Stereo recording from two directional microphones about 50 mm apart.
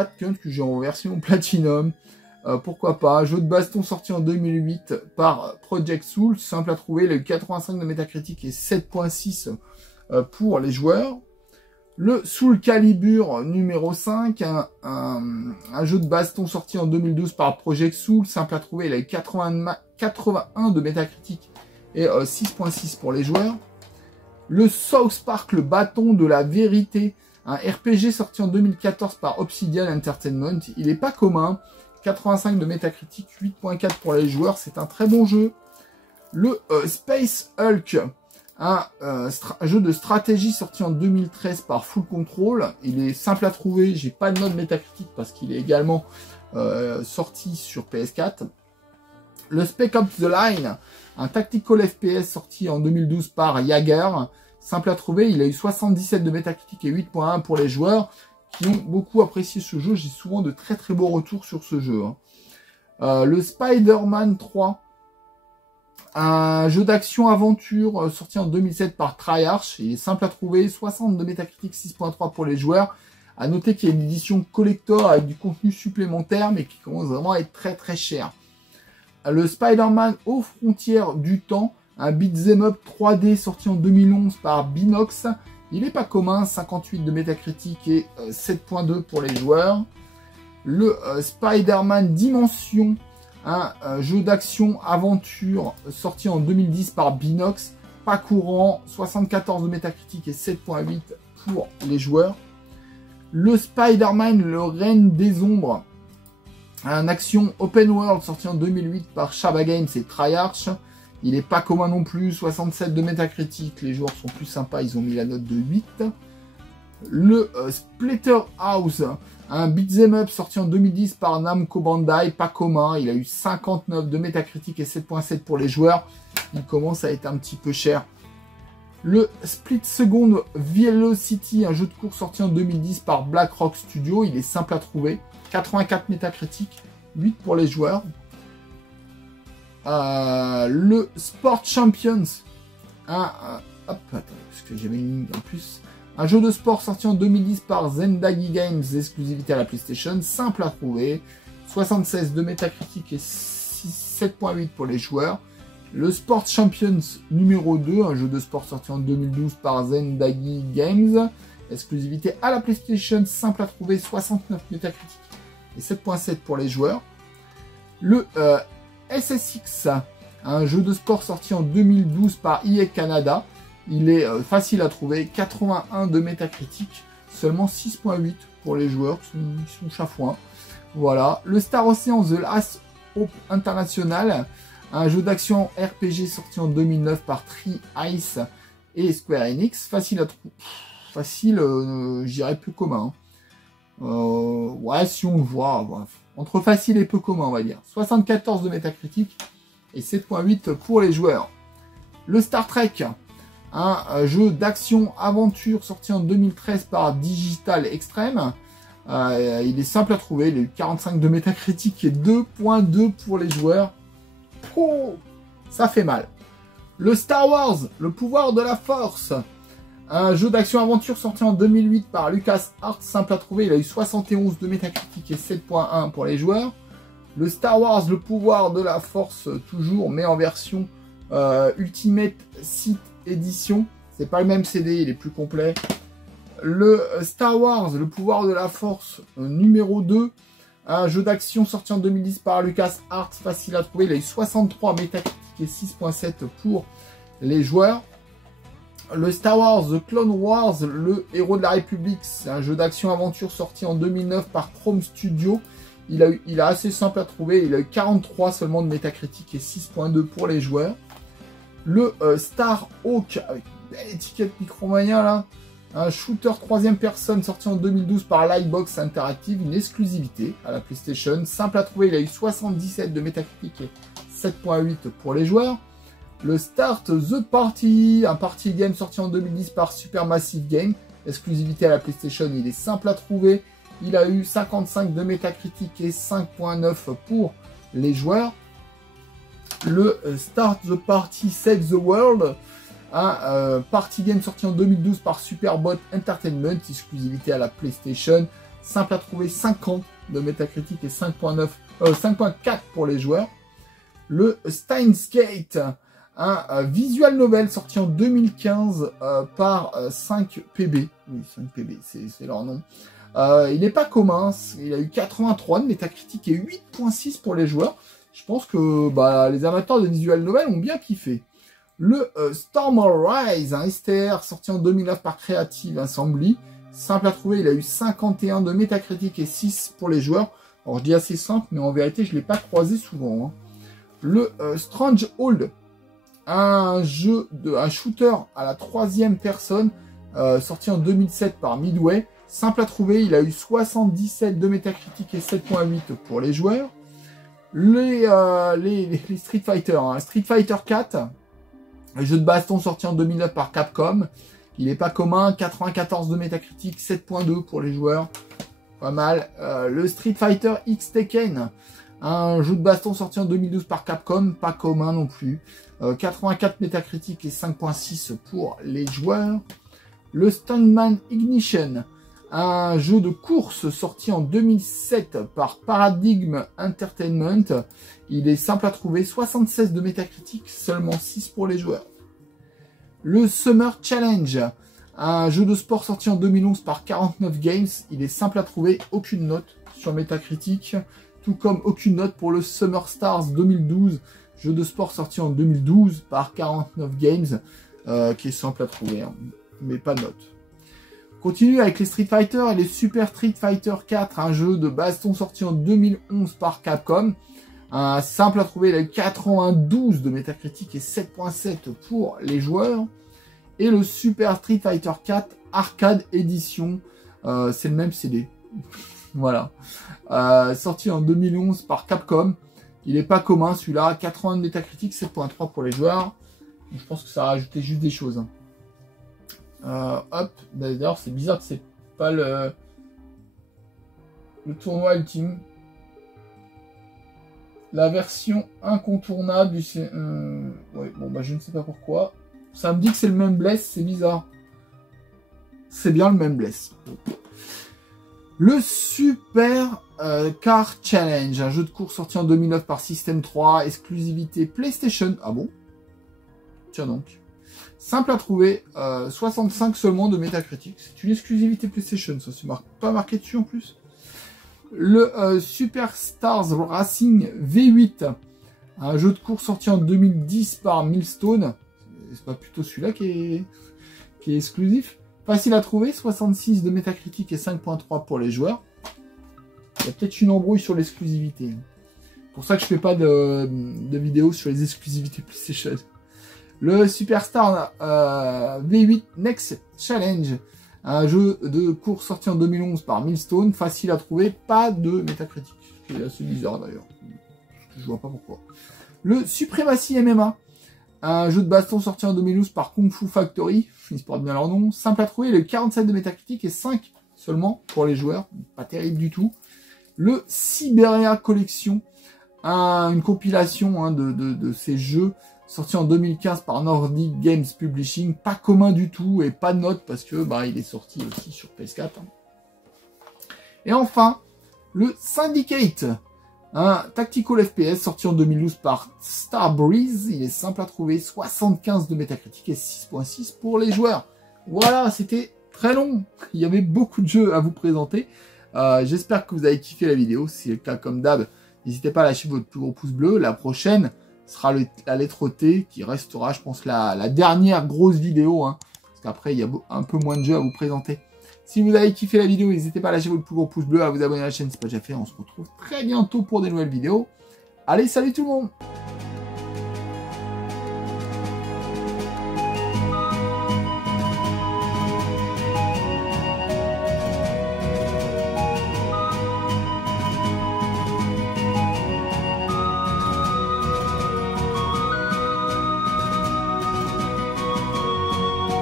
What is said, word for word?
que j'ai en version Platinum. Euh, pourquoi pas. Jeu de baston sorti en deux mille huit par Project Soul. Simple à trouver. Il a eu quatre-vingt-cinq de métacritique et sept virgule six euh, pour les joueurs. Le Soul Calibur numéro cinq, un, un, un jeu de baston sorti en deux mille douze par Project Soul, simple à trouver, il a eu quatre-vingt-un de métacritique et euh, six virgule six pour les joueurs. Le South Park, le bâton de la vérité, un R P G sorti en deux mille quatorze par Obsidian Entertainment, il n'est pas commun, quatre-vingt-cinq de métacritique, huit virgule quatre pour les joueurs, c'est un très bon jeu. Le euh, Space Hulk, Un, euh, un jeu de stratégie sorti en deux mille treize par Full Control. Il est simple à trouver. J'ai pas de note métacritique parce qu'il est également euh, sorti sur P S quatre. Le Spec Ops The Line, un tactical F P S sorti en deux mille douze par Yager. Simple à trouver. Il a eu soixante-dix-sept de métacritique et huit virgule un pour les joueurs qui ont beaucoup apprécié ce jeu. J'ai souvent de très très beaux retours sur ce jeu. Hein. Euh, le Spider-Man trois. Un jeu d'action-aventure euh, sorti en deux mille sept par Triarch. Il est simple à trouver, soixante de métacritique, six virgule trois pour les joueurs. À noter qu'il y a une édition collector avec du contenu supplémentaire, mais qui commence vraiment à être très très cher. Le Spider-Man aux frontières du temps, un beat'em up trois D sorti en deux mille onze par Binox. Il n'est pas commun, cinquante-huit de métacritique et euh, sept virgule deux pour les joueurs. Le euh, Spider-Man Dimension, un euh, jeu d'action-aventure sorti en deux mille dix par Binox, pas courant, soixante-quatorze de métacritique et sept virgule huit pour les joueurs. Le Spider-Man, le Reine des Ombres, un action open world sorti en deux mille huit par Shaba Games et Triarch. Il n'est pas commun non plus, soixante-sept de métacritique, les joueurs sont plus sympas, ils ont mis la note de huit. Le euh, Splatterhouse, un beat'em up sorti en deux mille dix par Namco Bandai, pas commun, il a eu cinquante-neuf de métacritique et sept virgule sept pour les joueurs, il commence à être un petit peu cher. Le Split Second Velocity, un jeu de course sorti en deux mille dix par Black Rock Studio, il est simple à trouver, quatre-vingt-quatre métacritique, huit pour les joueurs. Euh, le Sport Champions, un, un hop, attends, parce que j'ai mis une ligne en plus. Un jeu de sport sorti en deux mille dix par Zendagi Games, exclusivité à la PlayStation, simple à trouver, soixante-seize de métacritique et sept virgule huit pour les joueurs. Le Sport Champions numéro deux, un jeu de sport sorti en deux mille douze par Zendagi Games, exclusivité à la PlayStation, simple à trouver, soixante-neuf métacritique et sept virgule sept pour les joueurs. Le euh, S S X, un jeu de sport sorti en deux mille douze par E A Canada. Il est euh, facile à trouver, quatre-vingt-un de métacritique, seulement six virgule huit pour les joueurs, ils sont chafouins. Voilà, le Star Ocean The Last Hope International, un jeu d'action R P G sorti en deux mille neuf par Tree Ice et Square Enix, facile à trouver, facile, euh, je dirais peu commun. Euh, ouais, si on le voit, bref. Entre facile et peu commun, on va dire. soixante-quatorze de métacritique et sept virgule huit pour les joueurs. Le Star Trek, un jeu d'action-aventure sorti en deux mille treize par Digital Extreme. Euh, il est simple à trouver, il a eu quarante-cinq de métacritique et deux virgule deux pour les joueurs. Oh, ça fait mal. Le Star Wars, le pouvoir de la force. Un jeu d'action-aventure sorti en deux mille huit par LucasArts, simple à trouver, il a eu soixante et onze de métacritique et sept virgule un pour les joueurs. Le Star Wars, le pouvoir de la force, toujours, mais en version euh, Ultimate Sith Edition. C'est pas le même C D, il est plus complet. Le Star Wars, le pouvoir de la force, euh, numéro deux. Un jeu d'action sorti en deux mille dix par LucasArts, facile à trouver, il a eu soixante-trois métacritique et six virgule sept pour les joueurs. Le Star Wars The Clone Wars, le héros de la République, c'est un jeu d'action-aventure sorti en deux mille neuf par Chrome Studio. Il a, il a assez simple à trouver, il a eu quarante-trois seulement de métacritique et six virgule deux pour les joueurs. Le euh, Star Hawk, avec une belle étiquette Micromania là, un shooter troisième personne sorti en deux mille douze par Lightbox Interactive, une exclusivité à la PlayStation. Simple à trouver, il a eu soixante-dix-sept de métacritique et sept virgule huit pour les joueurs. Le Start The Party, un party game sorti en deux mille dix par Supermassive Game, exclusivité à la PlayStation, il est simple à trouver. Il a eu cinquante-cinq de métacritique et cinq virgule neuf pour les joueurs. Le Start The Party Save the World, un euh, party game sorti en deux mille douze par Superbot Entertainment, exclusivité à la PlayStation, simple à trouver, cinquante de métacritique et cinq virgule neuf, euh, cinq virgule quatre pour les joueurs. Le Steins Gate, Un euh, visual novel sorti en deux mille quinze euh, par euh, cinq P B. Oui, cinq P B, c'est leur nom. Euh, il n'est pas commun, il a eu quatre-vingt-trois de Metacritic et huit virgule six pour les joueurs. Je pense que bah, les amateurs de visual novel ont bien kiffé. Le euh, Stormrise, un S T R sorti en deux mille neuf par Creative Assembly. Simple à trouver, il a eu cinquante et un de Metacritic et six pour les joueurs. Alors je dis assez simple, mais en vérité je ne l'ai pas croisé souvent. Hein. Le euh, Stronghold, un jeu de un shooter à la troisième personne, euh, sorti en deux mille sept par Midway. Simple à trouver, il a eu soixante-dix-sept de Metacritic et sept virgule huit pour les joueurs. Les, euh, les, les Street Fighter, hein. Street Fighter quatre, un jeu de baston sorti en deux mille neuf par Capcom. Il n'est pas commun, quatre-vingt-quatorze de Metacritic, sept virgule deux pour les joueurs. Pas mal. Euh, le Street Fighter X Tekken, un jeu de baston sorti en deux mille douze par Capcom, pas commun non plus. Euh, quatre-vingt-quatre Metacritic et cinq virgule six pour les joueurs. Le Stuntman Ignition, un jeu de course sorti en deux mille sept par Paradigm Entertainment. Il est simple à trouver, soixante-seize de Metacritic, seulement six pour les joueurs. Le Summer Challenge, un jeu de sport sorti en deux mille onze par quarante-neuf Games. Il est simple à trouver, aucune note sur Metacritic, tout comme aucune note pour le Summer Stars deux mille douze, jeu de sport sorti en deux mille douze par quarante-neuf Games, euh, qui est simple à trouver, hein, mais pas de note. Continue avec les Street Fighter et les Super Street Fighter quatre, un jeu de baston sorti en deux mille onze par Capcom. Un simple à trouver, il a eu quatre-vingt-douze de Metacritic et sept virgule sept pour les joueurs. Et le Super Street Fighter quatre Arcade Edition, euh, c'est le même C D. Voilà. Euh, sorti en deux mille onze par Capcom. Il n'est pas commun celui-là, quatre-vingts de Metacritic, sept virgule trois pour les joueurs. Je pense que ça a rajouté juste des choses. Euh, hop, d'ailleurs c'est bizarre que c'est pas le, le tournoi ultime. La version incontournable du... Euh, ouais, bon bah je ne sais pas pourquoi. Ça me dit que c'est le même bless, c'est bizarre. C'est bien le même bless. Le Super euh, Car Challenge, un jeu de course sorti en deux mille neuf par System trois, exclusivité PlayStation. Ah bon? Tiens donc. Simple à trouver, euh, soixante-cinq seulement de Metacritic. C'est une exclusivité PlayStation, ça c'est mar pas marqué dessus en plus. Le euh, Super Stars Racing V huit, un jeu de course sorti en deux mille dix par Milestone. C'est pas plutôt celui-là qui est, qui est exclusif. Facile à trouver, soixante-six de Metacritic et cinq virgule trois pour les joueurs. Il y a peut-être une embrouille sur l'exclusivité. C'est pour ça que je fais pas de, de vidéos sur les exclusivités PlayStation. Le Superstar euh, V huit Next Challenge, un jeu de course sorti en deux mille onze par Milestone, facile à trouver, pas de Metacritic, ce qui est assez bizarre d'ailleurs, je vois pas pourquoi. Le Supremacy M M A, un jeu de baston sorti en deux mille douze par Kung Fu Factory, ils se portent bien leur nom, simple à trouver, le quarante-sept de Metacritic et cinq seulement pour les joueurs, pas terrible du tout. Le Siberia Collection, un, une compilation hein, de, de, de ces jeux sorti en deux mille quinze par Nordic Games Publishing, pas commun du tout et pas de note parce que bah, il est sorti aussi sur P S quatre. Hein. Et enfin, le Syndicate, un Tactical F P S sorti en deux mille douze par Starbreeze, il est simple à trouver, soixante-quinze de Metacritic et six virgule six pour les joueurs. Voilà, c'était très long, il y avait beaucoup de jeux à vous présenter. Euh, J'espère que vous avez kiffé la vidéo, si c'est le cas comme d'hab, n'hésitez pas à lâcher votre plus gros pouce bleu. La prochaine sera le, la lettre T, qui restera, je pense, la, la dernière grosse vidéo, hein, parce qu'après, il y a un peu moins de jeux à vous présenter. Si vous avez kiffé la vidéo, n'hésitez pas à lâcher votre plus gros pouce bleu, à vous abonner à la chaîne si ce n'est pas déjà fait. On se retrouve très bientôt pour des nouvelles vidéos. Allez, salut tout le monde!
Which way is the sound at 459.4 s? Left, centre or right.
Centre.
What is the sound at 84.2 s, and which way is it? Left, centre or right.
Speech, right.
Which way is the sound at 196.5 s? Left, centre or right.
Right.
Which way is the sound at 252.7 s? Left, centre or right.
Right.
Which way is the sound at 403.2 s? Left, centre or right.
Right.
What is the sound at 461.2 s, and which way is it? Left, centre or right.
Speech, right.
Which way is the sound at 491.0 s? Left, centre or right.
Right.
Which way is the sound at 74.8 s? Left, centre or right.
Centre.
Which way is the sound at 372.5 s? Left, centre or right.
Right.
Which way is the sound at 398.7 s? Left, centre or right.
Right.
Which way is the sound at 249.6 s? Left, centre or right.
Right.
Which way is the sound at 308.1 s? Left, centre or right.
Right.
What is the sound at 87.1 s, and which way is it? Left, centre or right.
Speech, right.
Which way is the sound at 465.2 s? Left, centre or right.
Right.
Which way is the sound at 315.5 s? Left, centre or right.
Centre.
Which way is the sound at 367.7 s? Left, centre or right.
Centre.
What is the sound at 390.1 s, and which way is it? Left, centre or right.
Speech, right.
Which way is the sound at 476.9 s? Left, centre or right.
Right.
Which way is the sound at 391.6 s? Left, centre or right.
Right.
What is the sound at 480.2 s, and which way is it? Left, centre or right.
Speech, centre.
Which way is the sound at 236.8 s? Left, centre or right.
Right.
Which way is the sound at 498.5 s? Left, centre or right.
Right.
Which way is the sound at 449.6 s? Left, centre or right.
Right.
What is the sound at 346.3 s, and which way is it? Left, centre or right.
Speech, centre.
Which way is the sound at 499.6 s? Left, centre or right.
Right.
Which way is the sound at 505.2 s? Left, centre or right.
Right.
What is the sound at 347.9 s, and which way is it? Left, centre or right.
Speech, right.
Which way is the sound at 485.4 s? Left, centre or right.
Right.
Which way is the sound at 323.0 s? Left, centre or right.
Right.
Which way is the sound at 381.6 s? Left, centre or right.
Centre.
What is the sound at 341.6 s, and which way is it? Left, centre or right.
Speech, right.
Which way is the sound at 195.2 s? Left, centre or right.
Centre.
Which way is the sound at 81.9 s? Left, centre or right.
Centre.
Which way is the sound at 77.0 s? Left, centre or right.
Centre.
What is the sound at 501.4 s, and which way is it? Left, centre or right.
Speech, right.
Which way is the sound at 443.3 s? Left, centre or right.
Right.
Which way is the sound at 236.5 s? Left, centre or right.
Right.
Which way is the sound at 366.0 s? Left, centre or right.
Right.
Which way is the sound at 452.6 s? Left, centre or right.
Right.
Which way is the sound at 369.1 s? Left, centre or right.
Right.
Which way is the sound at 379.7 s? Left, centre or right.
Centre.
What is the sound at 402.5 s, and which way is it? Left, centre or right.
Speech, right.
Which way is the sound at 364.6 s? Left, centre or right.
Right.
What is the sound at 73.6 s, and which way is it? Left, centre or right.
Speech, left.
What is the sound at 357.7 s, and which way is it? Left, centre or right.
Speech, centre.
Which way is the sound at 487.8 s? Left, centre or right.
Right.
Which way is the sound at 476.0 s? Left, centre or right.
Right.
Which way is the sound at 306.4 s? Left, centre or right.
Right.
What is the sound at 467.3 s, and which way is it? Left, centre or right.
Speech, right.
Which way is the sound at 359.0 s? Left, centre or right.
Right.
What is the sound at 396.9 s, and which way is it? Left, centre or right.
Speech, right.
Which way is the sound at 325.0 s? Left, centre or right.
Right.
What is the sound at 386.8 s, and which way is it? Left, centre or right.
Speech, right.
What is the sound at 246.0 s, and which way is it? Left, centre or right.
Speech, right.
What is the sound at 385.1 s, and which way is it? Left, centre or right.
Speech, right.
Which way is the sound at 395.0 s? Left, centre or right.
Right.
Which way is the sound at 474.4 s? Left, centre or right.
Right.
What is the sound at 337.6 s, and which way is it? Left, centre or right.
Speech, right.